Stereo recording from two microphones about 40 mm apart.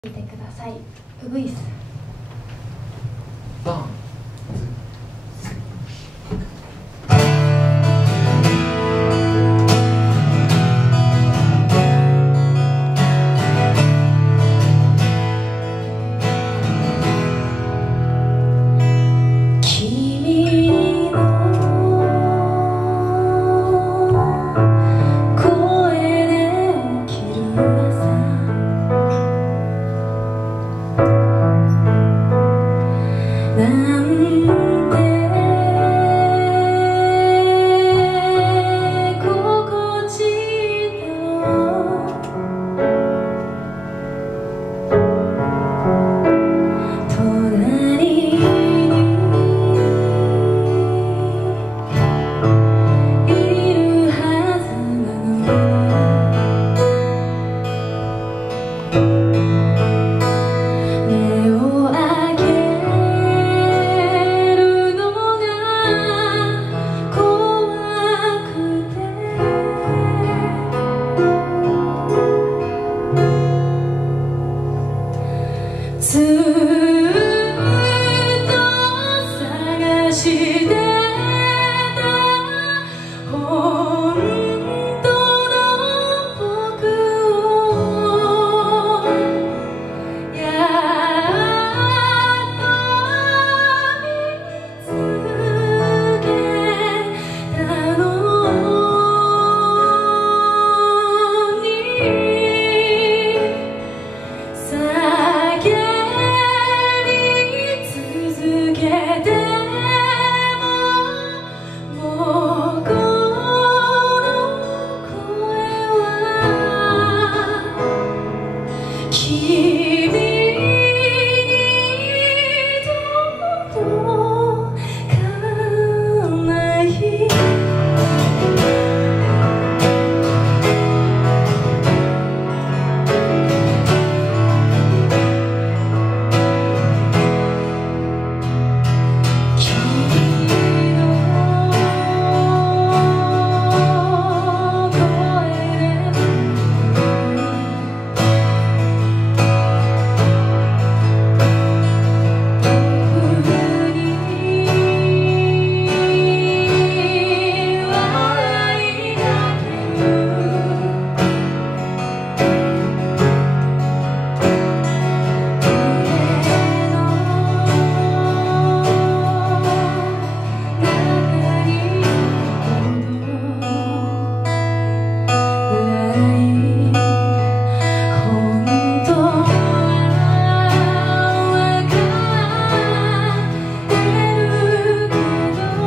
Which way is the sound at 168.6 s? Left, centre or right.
Left.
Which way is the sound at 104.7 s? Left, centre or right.
Left.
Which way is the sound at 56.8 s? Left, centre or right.
Centre.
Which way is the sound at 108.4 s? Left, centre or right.
Left.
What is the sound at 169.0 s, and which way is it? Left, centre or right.
Music, centre.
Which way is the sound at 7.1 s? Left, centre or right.
Centre.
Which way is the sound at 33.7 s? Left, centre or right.
Centre.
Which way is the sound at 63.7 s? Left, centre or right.
Left.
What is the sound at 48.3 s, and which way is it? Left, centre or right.
Music, left.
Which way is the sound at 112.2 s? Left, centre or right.
Left.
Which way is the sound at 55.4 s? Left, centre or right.
Left.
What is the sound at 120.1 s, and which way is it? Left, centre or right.
Music, left.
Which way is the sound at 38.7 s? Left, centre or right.
Left.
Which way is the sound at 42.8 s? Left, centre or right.
Centre.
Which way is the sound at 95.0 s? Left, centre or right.
Left.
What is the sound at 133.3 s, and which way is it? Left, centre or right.
Music, centre.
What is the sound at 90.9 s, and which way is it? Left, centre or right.
Music, left.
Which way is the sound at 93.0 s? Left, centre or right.
Left.